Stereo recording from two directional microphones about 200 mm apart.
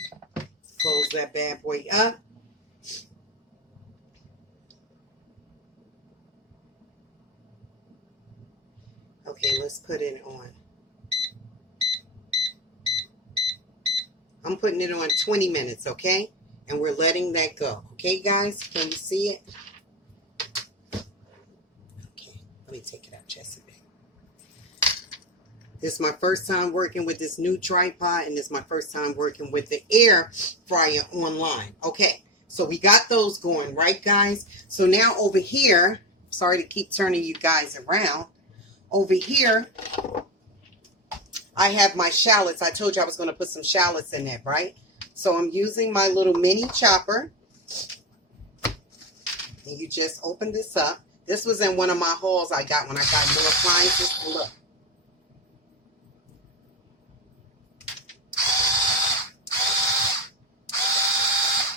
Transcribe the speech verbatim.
Close that bad boy up. Okay, let's put it on. I'm putting it on twenty minutes, okay? And we're letting that go. Okay, guys? Can you see it? Okay, let me take it out just a bit. This is my first time working with this new tripod, and this is my first time working with the air fryer online. Okay, so we got those going, right, guys? So now over here, sorry to keep turning you guys around. Over here, I have my shallots. I told you I was going to put some shallots in there, right? So I'm using my little mini chopper. And you just open this up. This was in one of my hauls I got when I got more appliances. Look.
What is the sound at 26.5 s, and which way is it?
Speech, 35° left (ahead or behind).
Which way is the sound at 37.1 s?
10° right (ahead or behind).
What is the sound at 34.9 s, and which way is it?
Speech, 55° left (ahead or behind).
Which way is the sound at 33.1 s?
45° left (ahead or behind).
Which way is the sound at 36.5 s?
10° left (ahead or behind).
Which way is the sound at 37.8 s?
30° right (ahead or behind).